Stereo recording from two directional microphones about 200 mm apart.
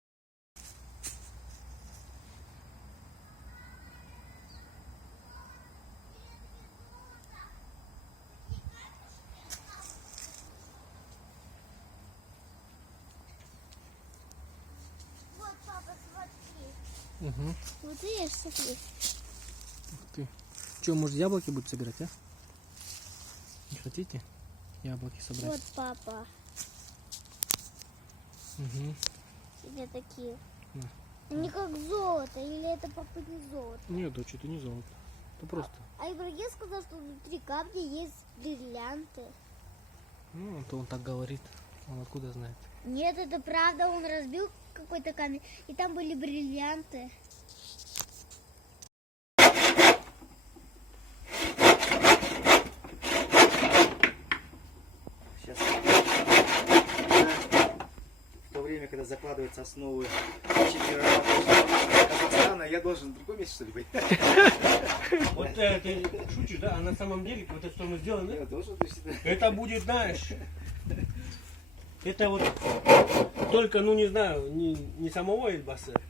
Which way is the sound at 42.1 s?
10° left (ahead or behind).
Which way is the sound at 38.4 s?
15° right (ahead or behind).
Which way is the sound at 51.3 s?
Centre (ahead or behind).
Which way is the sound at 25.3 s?
25° right (ahead or behind).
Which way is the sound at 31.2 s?
5° right (ahead or behind).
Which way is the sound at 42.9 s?
45° right (ahead or behind).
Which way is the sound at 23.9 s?
10° right (ahead or behind).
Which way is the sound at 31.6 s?
20° right (ahead or behind).